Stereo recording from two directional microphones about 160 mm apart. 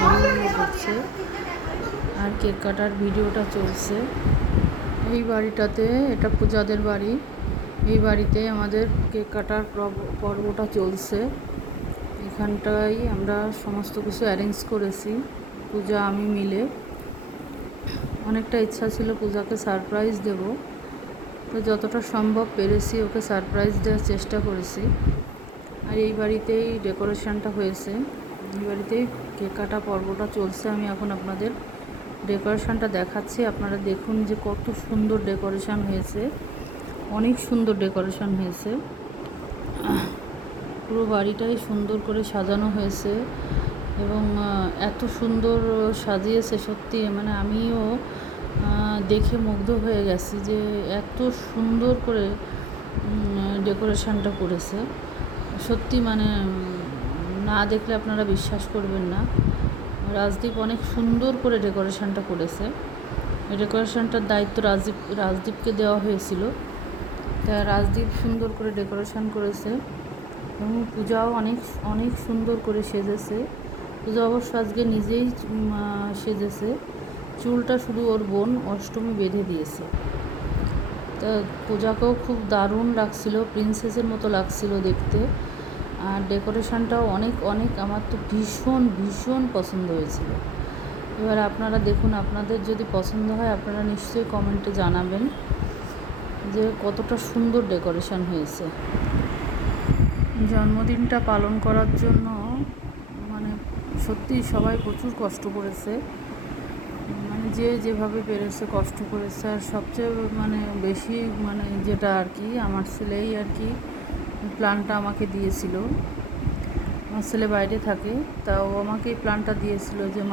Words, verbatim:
করছে আর কেক কাটার ভিডিওটা চলছে। এই বাড়িটাতে, এটা পূজাদের বাড়ি, এই বাড়িতে আমাদের কেক কাটার পর্বটা চলছে। এখানটায় আমরা সমস্ত কিছু অ্যারেঞ্জ করেছি পূজা আমি মিলে। অনেকটা ইচ্ছা ছিল পূজাকে সারপ্রাইজ দেব, তো যতটা সম্ভব পেরেছি ওকে সারপ্রাইজ দেওয়ার চেষ্টা করেছি। আর এই বাড়িতেই ডেকোরেশনটা হয়েছে, এই বাড়িতেই কেক কাটা পর্বটা চলছে। আমি এখন আপনাদের ডেকোরেশনটা দেখাচ্ছি, আপনারা দেখুন যে কত সুন্দর ডেকোরেশন হয়েছে, অনেক সুন্দর ডেকোরেশন হয়েছে। পুরো বাড়িটাই সুন্দর করে সাজানো হয়েছে এবং এত সুন্দর সাজিয়েছে সত্যি, মানে আমিও দেখে মুগ্ধ হয়ে গেছি যে এত সুন্দর করে ডেকোরেশনটা করেছে। সত্যি মানে না দেখলে আপনারা বিশ্বাস করবেন না। রাজদীপ অনেক সুন্দর করে ডেকোরেশনটা করেছে। এই ডেকোরেশনটার দায়িত্ব রাজদীপ রাজদীপকে দেওয়া হয়েছিল, তা রাজদীপ সুন্দর করে ডেকোরেশন করেছে এবং পূজাও অনেক অনেক সুন্দর করে সেজেছে। পূজা অবশ্য আজকে নিজেই সেজেছে, চুলটা শুধু ওর বোন অষ্টমী বেঁধে দিয়েছে। তা পূজাকেও খুব দারুণ লাগছিল, প্রিন্সেসের মতো লাগছিল দেখতে। আর ডেকোরেশনটাও অনেক অনেক আমার তো ভীষণ ভীষণ পছন্দ হয়েছিল। এবার আপনারা দেখুন, আপনাদের যদি পছন্দ হয় আপনারা নিশ্চয়ই কমেন্টে জানাবেন যে কতটা সুন্দর ডেকোরেশন হয়েছে। জন্মদিনটা পালন করার জন্য মানে সত্যি সবাই প্রচুর কষ্ট করেছে, মানে যে যেভাবে পেরেছে কষ্ট করেছে। আর সবচেয়ে মানে বেশি মানে যেটা আর কি আমার ছেলেই আর কি প্ল্যানটা আমাকে দিয়েছিল। আমার ছেলে বাইরে থাকে, তা ও আমাকে এই প্ল্যানটা দিয়েছিল যে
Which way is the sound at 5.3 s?
20° right (ahead or behind).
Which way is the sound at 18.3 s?
20° right (ahead or behind).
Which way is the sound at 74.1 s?
20° right (ahead or behind).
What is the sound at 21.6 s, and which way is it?
Speech, 20° right (ahead or behind).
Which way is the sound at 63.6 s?
30° right (ahead or behind).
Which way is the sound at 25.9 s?
20° right (ahead or behind).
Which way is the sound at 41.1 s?
30° right (ahead or behind).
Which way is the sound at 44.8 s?
20° right (ahead or behind).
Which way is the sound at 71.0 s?
15° right (ahead or behind).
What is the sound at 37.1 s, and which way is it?
Speech, 15° right (ahead or behind).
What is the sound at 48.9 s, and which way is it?
Speech, 25° right (ahead or behind).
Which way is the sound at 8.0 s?
25° right (ahead or behind).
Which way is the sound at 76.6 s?
20° right (ahead or behind).